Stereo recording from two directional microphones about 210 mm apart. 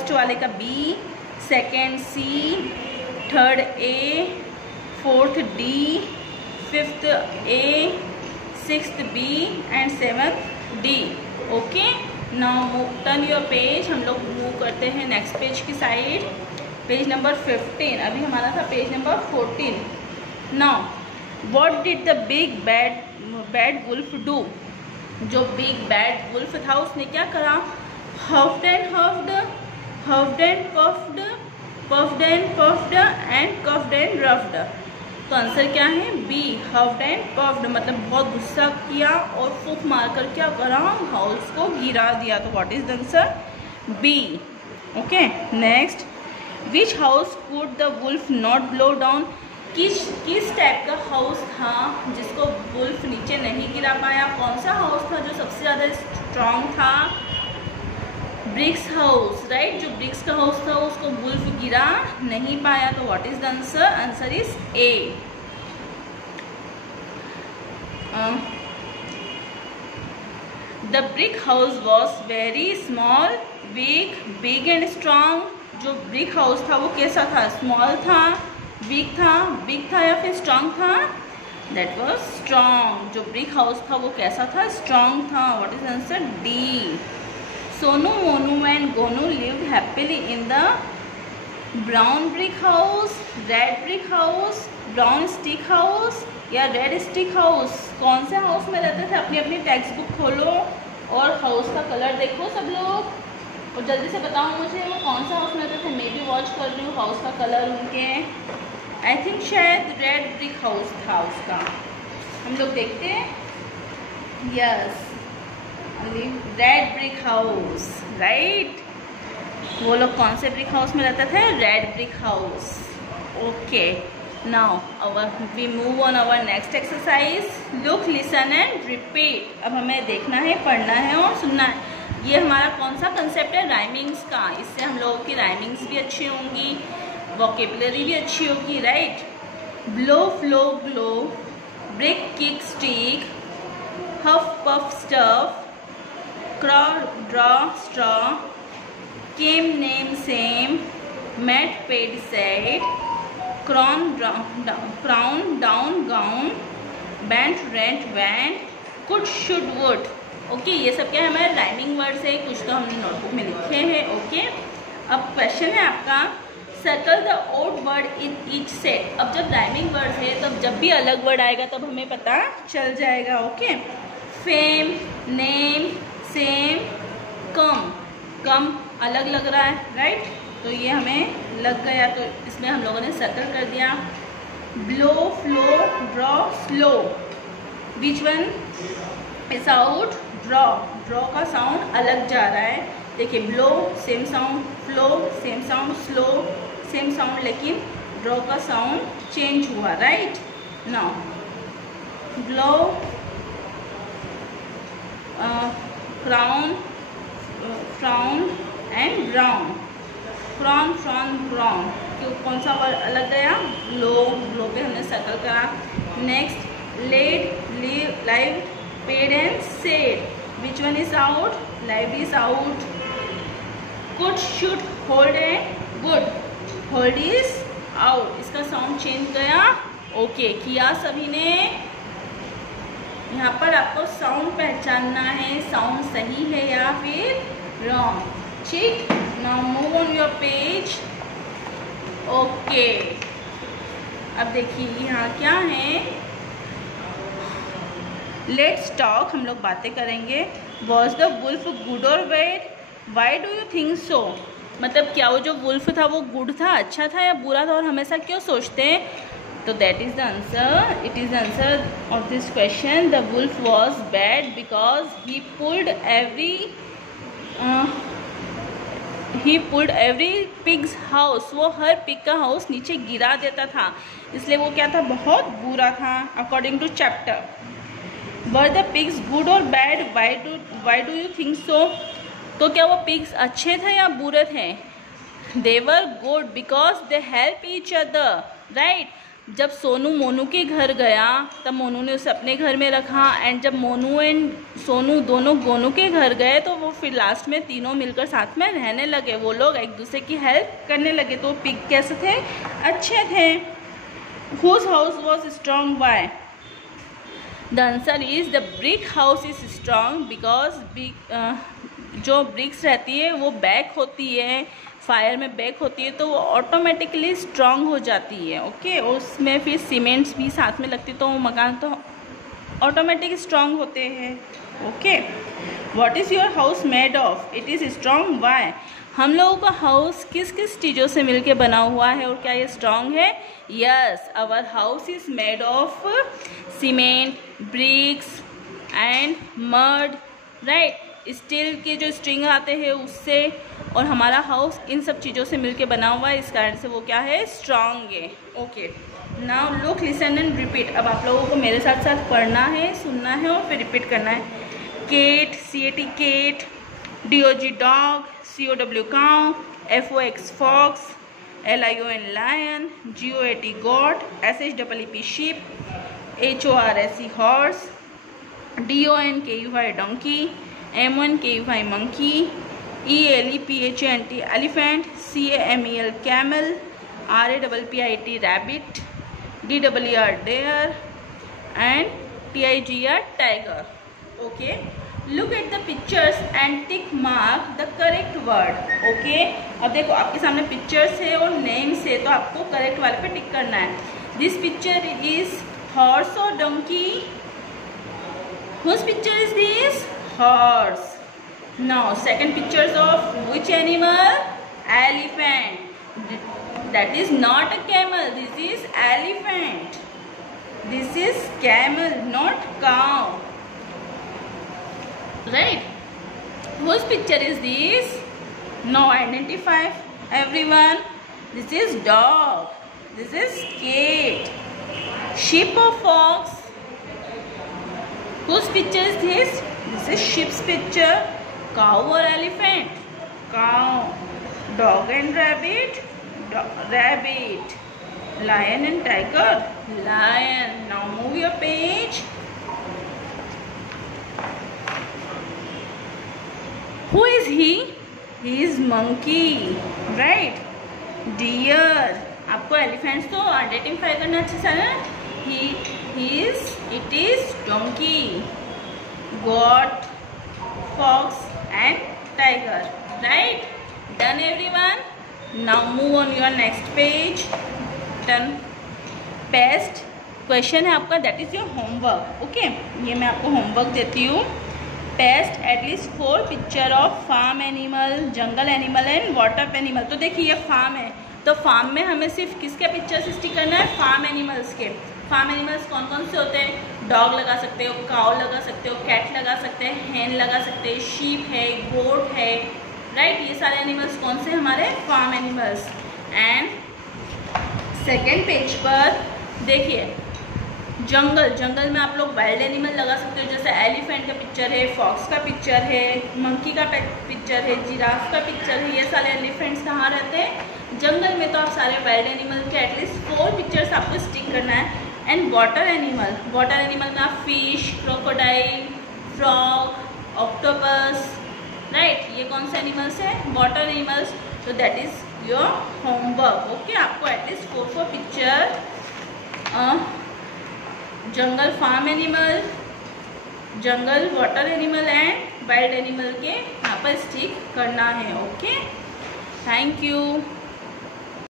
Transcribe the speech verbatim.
First वाले का B, second C, third A, fourth D, fifth A, sixth B and seventh D. Okay, now turn your page. हम लोग move करते हैं next page की side, page number fifteen. अभी हमारा था page number fourteen. Now what did the big bad bad wolf do? जो big bad wolf था उसने क्या करा? हफ्ड and हफ्ड, हफ्ड and puffed, puffed and puffed and cuffed and रफ्ड। तो आंसर क्या है? B, हफ्ड and puffed. मतलब बहुत गुस्सा किया और फूंक मारकर क्या करा? हाउस को गिरा दिया। तो what is the answer? B. Okay, next, which house could the wolf not blow down? किस किस टाइप का हाउस था जिसको वुल्फ नीचे नहीं गिरा पाया? कौन सा हाउस था जो सबसे ज़्यादा स्ट्रॉन्ग था? BRICS house, right. जो ब्रिक्स का हाउस था उसको वुल्फ गिरा नहीं पाया। तो what is the answer? Answer is a. The brick house was very small, week, big and strong. जो ब्रिक हाउस था वो कैसा था? स्मॉल था, वीक था, बिग था या फिर स्ट्रॉन्ग था? That was strong. जो ब्रिक हाउस था वो कैसा था? स्ट्रॉन्ग था। What is answer? D. Sonu, Monu and Gonu lived happily in the brown brick house, red brick house, brown stick house या रेड स्टिक हाउस? कौन से हाउस में रहते थे? अपनी अपनी टेक्स्ट बुक खोलो और हाउस का कलर देखो सब लोग, और जल्दी से बताओ मुझे वो कौन सा हाउस में रहते थे। मैं भी वॉच कर रही हूँ हाउस का कलर उनके। आई थिंक शायद रेड ब्रिक हाउस था उसका। हम लोग देखते हैं। Yes, red brick house, right. वो लोग कौन से ब्रिक हाउस में रहते थे? Red brick house. Okay, now our we move on our next exercise. Look, listen and repeat. अब हमें देखना है, पढ़ना है और सुनना है। ये हमारा कौन सा कंसेप्ट है? राइमिंग्स का। इससे हम लोगों की राइमिंग्स भी अच्छी होंगी, वोकेबुलरी भी अच्छी होगी, right. Blow, flow, glow, brick, kick, stick, हफ, puff, stuff, क्रॉ, draw, straw, came, name, same, met, paid, set, crown, crown, down, gown, bent, rent, went, could, should, would. Okay, ये सब क्या है? हमारे राइमिंग वर्ड्स है। कुछ तो हमने नोटबुक में लिखे हैं। ओके, अब क्वेश्चन है आपका, circle the odd word in each set. अब जब राइमिंग वर्ड है तब जब भी अलग वर्ड आएगा तब हमें पता चल जाएगा। ओके, फेम, नेम, सेम, कम। कम अलग लग रहा है, राइट। तो ये हमें लग गया, तो इसमें हम लोगों ने सर्कल कर दिया। Blow, flow, draw, slow. Which one is out? Draw. Draw का साउंड अलग जा रहा है। देखिए, blow same sound, flow same sound, slow same sound, लेकिन ड्रॉ का साउंड चेंज हुआ, right. Now blow, crown, frown and brown. Crown, frown, brown, क्यों कौन सा वर्ड अलग गया? ब्लो। ब्लो पे हमने सर्कल करा। Next, lead, live, live, paid and said. Which one is out? Live is out. Could, should, hold and good. Hold is out. इसका sound change गया। ओके, किया सभी ने? यहाँ पर आपको साउंड पहचानना है, साउंड सही है या फिर रॉन्ग, ठीक। Now move on your page. Okay, अब देखिए यहाँ क्या है। लेट्स टॉक, हम लोग बातें करेंगे। वॉज द वुल्फ गुड और bad? Why do you think so? मतलब क्या वो जो वुल्फ था वो गुड था, अच्छा था या बुरा था, और हमेशा क्यों सोचते हैं? तो that is the answer, it is the answer of this question. The wolf was bad because he pulled every he pulled every pigs house. वो हर पिग का हाउस नीचे गिरा देता था, इसलिए वो क्या था? बहुत बुरा था, according to chapter. Were the pigs good और bad? Why do why do you think so? तो क्या वो पिग्स अच्छे थे या बुरे थे? They were good because they help each other, right? जब सोनू मोनू के घर गया तब मोनू ने उसे अपने घर में रखा, एंड जब मोनू एंड सोनू दोनों गोनू के घर गए तो वो फिर लास्ट में तीनों मिलकर साथ में रहने लगे। वो लोग एक दूसरे की हेल्प करने लगे। तो पिग कैसे थे? अच्छे थे। Whose house was strong? Why? The answer is the brick house is strong because big, uh, जो ब्रिक्स रहती है वो बैक होती है, फायर में बैक होती है तो वो ऑटोमेटिकली स्ट्रॉन्ग हो जाती है। ओके, उसमें फिर सीमेंट्स भी साथ में लगती तो वो मकान तो ऑटोमेटिक स्ट्रॉन्ग होते हैं। Okay, what is your house made of? It is strong. Y? हम लोगों का हाउस किस किस चीज़ों से मिलके बना हुआ है और क्या ये स्ट्रॉन्ग है? Yes, our house is made of cement, BRICS and mud, right. Steel के जो स्ट्रिंग आते हैं उससे, और हमारा हाउस इन सब चीज़ों से मिलके बना हुआ है, इस कारण से वो क्या है? स्ट्रॉन्ग है। Okay, now look, listen and repeat. अब आप लोगों को मेरे साथ साथ पढ़ना है, सुनना है और फिर रिपीट करना है। Cat, C A T cat, D O G dog, C O W cow, F O x fox, L I O N lion, ji O A T got, S H double E P ship, H O R S E horse, D O N के you I donkey, M O N के you I monkey, E L E P H A N T elephant, C A M E L camel, R A double P I T rabbit, D double E R dare and T I ji are tiger. Okay, look at the pictures and tick mark the correct word. Okay, अब देखो आपके सामने pictures है और names है तो आपको correct वाले पे टिक करना है। दिस पिक्चर इज हॉर्स और donkey? Whose picture is this? Horse. Now second pictures of which animal? Elephant. That is not a camel. This is elephant. This is camel, not cow. Right? Whose picture is this? Now identify everyone. This is dog. This is cat. Sheep or fox? Whose picture is this? This is sheep's picture. Cow or elephant? Cow. Dog and rabbit? Do rabbit. Lion and tiger? Lion. Now move your page. Who is he? He is monkey. Right? Deer. आपको elephants तो identify करना अच्छे से ना। He, he is, it is donkey, goat, fox and tiger. Right? Done everyone? Now move on your next page. Done. Best question है आपका, that is your homework. Okay? ये मैं आपको homework देती हूँ। Best at least four picture of farm animal, jungle animal and water animal. तो देखिए ये farm है तो फार्म में हमें सिर्फ किसके पिक्चर्स स्टिक करना है? फार्म एनिमल्स के। फार्म एनिमल्स कौन कौन से होते हैं? डॉग लगा सकते हो, काउ लगा सकते हो, कैट लगा सकते हैं, हैन लगा सकते हैं, शीप है, गोट है, राइट? ये सारे एनिमल्स कौन से हमारे? Farm animals. And second page पर देखिए जंगल, जंगल में आप लोग वाइल्ड एनिमल लगा सकते हो, जैसे एलिफेंट का पिक्चर है, फॉक्स का पिक्चर है, मंकी का पिक्चर है, जिराफ का पिक्चर है। ये सारे एलिफेंट्स कहाँ रहते हैं? जंगल में। तो आप सारे वाइल्ड एनिमल के एटलीस्ट फोर पिक्चर्स आपको स्टिक करना है। And water animal, water animal का fish, crocodile, frog, octopus, right? ये कौन से एनिमल्स हैं? Water animals. तो that is your homework. Okay, आपको at least four four picture jungle farm animal, jungle water animal and wild animal के यहाँ पर स्टिक करना है। Okay, thank you.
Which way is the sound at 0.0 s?
50° left (ahead or behind).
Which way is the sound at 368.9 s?
50° left (ahead or behind).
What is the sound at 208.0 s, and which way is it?
A woman's voice, 45° left (ahead or behind).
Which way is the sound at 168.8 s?
55° left (ahead or behind).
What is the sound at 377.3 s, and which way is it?
A woman's voice, 50° left (ahead or behind).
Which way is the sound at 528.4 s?
55° left (ahead or behind).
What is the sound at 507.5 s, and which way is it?
A woman's voice, 55° left (ahead or behind).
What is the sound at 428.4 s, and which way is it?
A woman's voice, 50° left (ahead or behind).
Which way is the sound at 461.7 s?
50° left (ahead or behind).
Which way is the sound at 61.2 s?
50° left (ahead or behind).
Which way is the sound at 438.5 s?
45° left (ahead or behind).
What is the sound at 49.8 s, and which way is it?
A woman's voice, 55° left (ahead or behind).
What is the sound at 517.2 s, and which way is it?
A woman's voice, 55° left (ahead or behind).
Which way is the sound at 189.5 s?
45° left (ahead or behind).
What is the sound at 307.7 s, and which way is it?
A woman's voice, 50° left (ahead or behind).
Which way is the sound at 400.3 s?
50° left (ahead or behind).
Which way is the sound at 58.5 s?
55° left (ahead or behind).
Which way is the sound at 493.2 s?
55° left (ahead or behind).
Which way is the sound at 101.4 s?
40° left (ahead or behind).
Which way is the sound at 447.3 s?
55° left (ahead or behind).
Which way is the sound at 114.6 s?
40° left (ahead or behind).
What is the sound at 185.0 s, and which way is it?
A woman's voice, 50° left (ahead or behind).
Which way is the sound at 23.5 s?
45° left (ahead or behind).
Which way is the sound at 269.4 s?
45° left (ahead or behind).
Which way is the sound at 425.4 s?
45° left (ahead or behind).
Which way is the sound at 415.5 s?
55° left (ahead or behind).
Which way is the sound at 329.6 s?
50° left (ahead or behind).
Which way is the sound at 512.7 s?
55° left (ahead or behind).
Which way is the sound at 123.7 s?
50° left (ahead or behind).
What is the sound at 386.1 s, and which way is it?
A woman's voice, 55° left (ahead or behind).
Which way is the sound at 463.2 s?
55° left (ahead or behind).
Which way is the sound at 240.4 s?
55° left (ahead or behind).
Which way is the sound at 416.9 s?
55° left (ahead or behind).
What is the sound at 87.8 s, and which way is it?
Speech, 45° left (ahead or behind).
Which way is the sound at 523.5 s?
55° left (ahead or behind).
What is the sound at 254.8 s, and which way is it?
A woman's voice, 55° left (ahead or behind).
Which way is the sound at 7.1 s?
55° left (ahead or behind).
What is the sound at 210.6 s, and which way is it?
A woman's voice, 50° left (ahead or behind).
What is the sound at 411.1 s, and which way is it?
A woman's voice, 50° left (ahead or behind).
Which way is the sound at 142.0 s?
50° left (ahead or behind).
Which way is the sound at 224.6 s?
50° left (ahead or behind).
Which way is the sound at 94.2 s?
45° left (ahead or behind).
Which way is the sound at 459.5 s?
50° left (ahead or behind).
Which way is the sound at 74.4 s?
50° left (ahead or behind).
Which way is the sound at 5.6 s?
45° left (ahead or behind).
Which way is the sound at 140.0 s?
50° left (ahead or behind).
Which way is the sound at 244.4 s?
50° left (ahead or behind).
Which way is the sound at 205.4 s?
50° left (ahead or behind).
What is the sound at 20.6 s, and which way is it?
A woman's voice, 55° left (ahead or behind).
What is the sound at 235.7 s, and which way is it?
A woman's voice, 55° left (ahead or behind).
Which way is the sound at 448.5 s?
50° left (ahead or behind).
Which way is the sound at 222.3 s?
50° left (ahead or behind).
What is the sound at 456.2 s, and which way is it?
A woman's voice, 55° left (ahead or behind).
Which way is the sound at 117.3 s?
50° left (ahead or behind).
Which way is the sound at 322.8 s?
45° left (ahead or behind).